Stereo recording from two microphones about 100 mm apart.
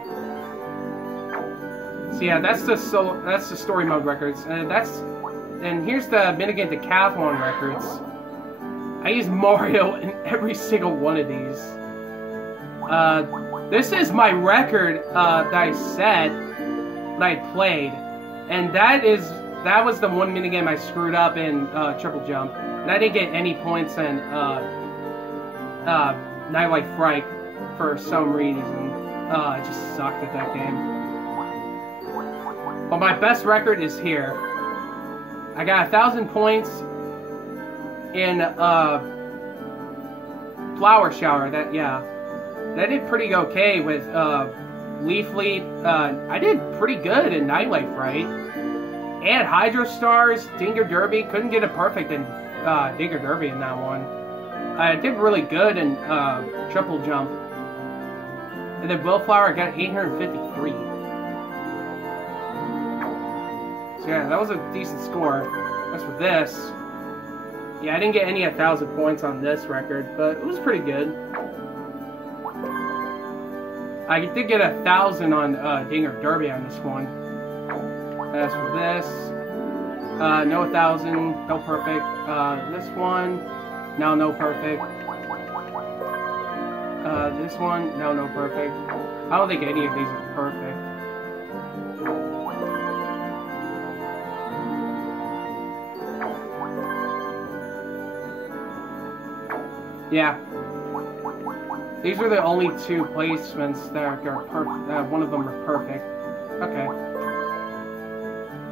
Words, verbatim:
So yeah, that's the so that's the story mode records, and that's and here's the Minigame Decathlon records. I use Mario in every single one of these. Uh, this is my record uh, that I set that I played, and that is that was the one minigame I screwed up in uh, Triple Jump, and I didn't get any points in uh, uh, Nightlife Fright for some reason. Uh, I just sucked at that game. But my best record is here. I got a thousand points in uh, Flower Shower. That yeah, that did pretty okay with uh, Leaf Lead. Uh, I did pretty good in Nightlife Fright. And Hydro Stars, Dinger Derby. Couldn't get it perfect in uh, Dinger Derby in that one. I did really good in uh, Triple Jump. And then Willflower, I got eight hundred fifty-three. So yeah, that was a decent score. As for this, yeah, I didn't get any a thousand points on this record, but it was pretty good. I did get a thousand on uh, Dinger Derby on this one. As for this, uh, no thousand, no perfect. Uh, this one, now no perfect. Uh, this one, no, no perfect. I don't think any of these are perfect. Yeah. These are the only two placements that are perfect. Uh, one of them are perfect. Okay.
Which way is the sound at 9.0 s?
Centre (ahead or behind).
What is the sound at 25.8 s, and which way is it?
Speech, centre (ahead or behind).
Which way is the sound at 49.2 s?
Centre (ahead or behind).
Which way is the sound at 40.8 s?
Centre (ahead or behind).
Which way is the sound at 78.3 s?
Centre (ahead or behind).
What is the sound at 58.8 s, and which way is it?
Speech, centre (ahead or behind).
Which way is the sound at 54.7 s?
Centre (ahead or behind).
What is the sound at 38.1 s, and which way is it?
Speech, centre (ahead or behind).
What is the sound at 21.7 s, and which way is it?
Speech, centre (ahead or behind).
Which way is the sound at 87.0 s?
Centre (ahead or behind).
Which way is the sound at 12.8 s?
Centre (ahead or behind).